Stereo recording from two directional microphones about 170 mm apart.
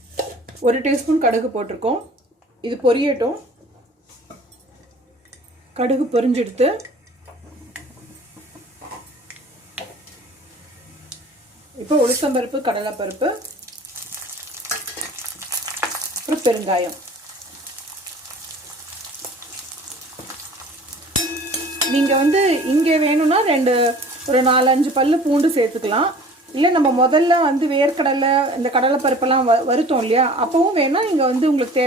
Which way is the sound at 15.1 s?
15° right (ahead or behind).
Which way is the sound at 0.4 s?
45° right (ahead or behind).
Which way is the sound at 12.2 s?
30° right (ahead or behind).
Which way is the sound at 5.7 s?
40° right (ahead or behind).